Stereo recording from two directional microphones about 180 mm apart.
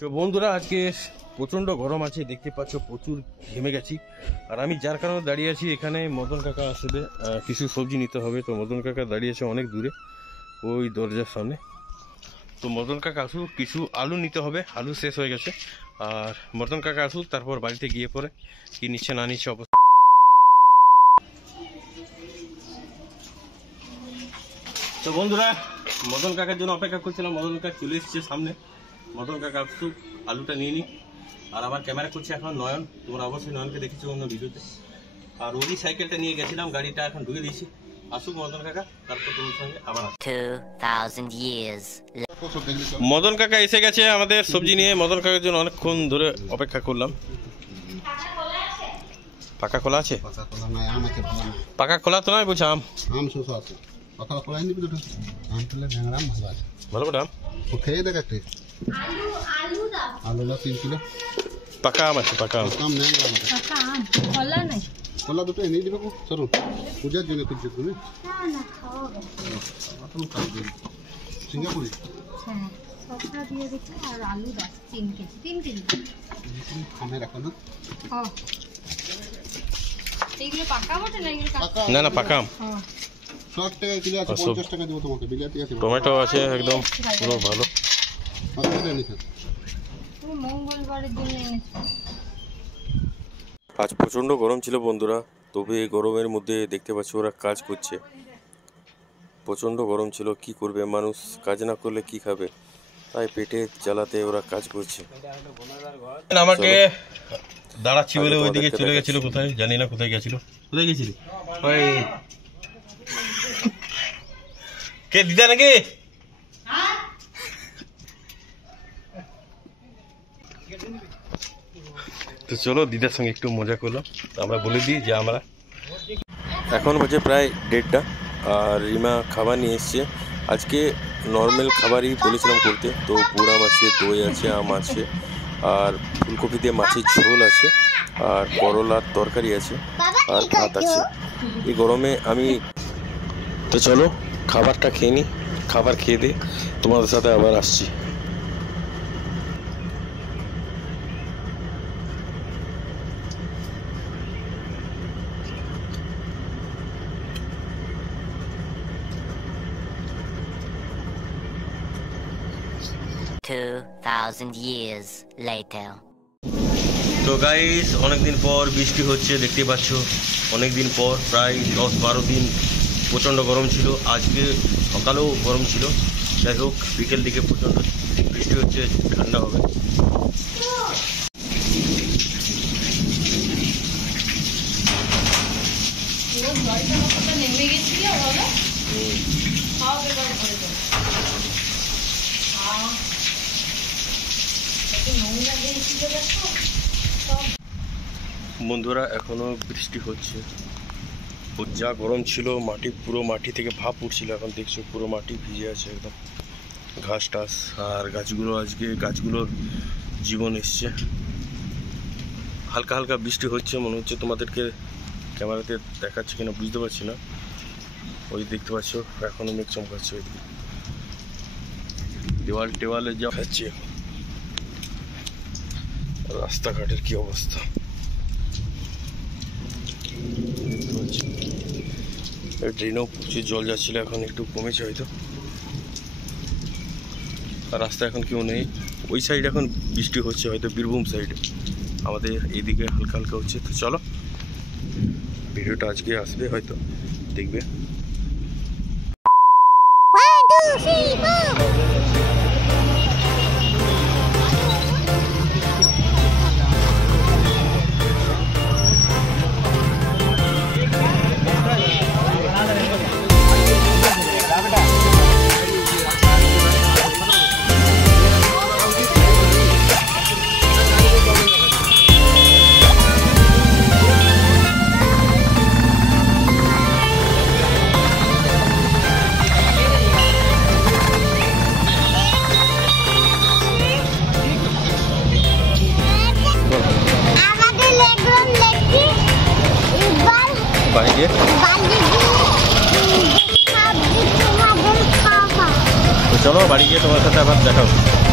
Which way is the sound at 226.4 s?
15° right (ahead or behind).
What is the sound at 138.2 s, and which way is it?
Speech, centre (ahead or behind).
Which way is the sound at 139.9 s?
20° left (ahead or behind).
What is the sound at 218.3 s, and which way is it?
Speech, 5° left (ahead or behind).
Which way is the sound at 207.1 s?
10° right (ahead or behind).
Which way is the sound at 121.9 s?
5° right (ahead or behind).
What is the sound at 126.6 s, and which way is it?
Speech, centre (ahead or behind).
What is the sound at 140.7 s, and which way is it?
Speech, centre (ahead or behind).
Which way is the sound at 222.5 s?
Centre (ahead or behind).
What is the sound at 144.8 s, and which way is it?
Speech, 60° left (ahead or behind).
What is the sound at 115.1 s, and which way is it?
Speech, 5° right (ahead or behind).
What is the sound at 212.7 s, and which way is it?
Speech, 20° right (ahead or behind).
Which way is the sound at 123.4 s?
10° right (ahead or behind).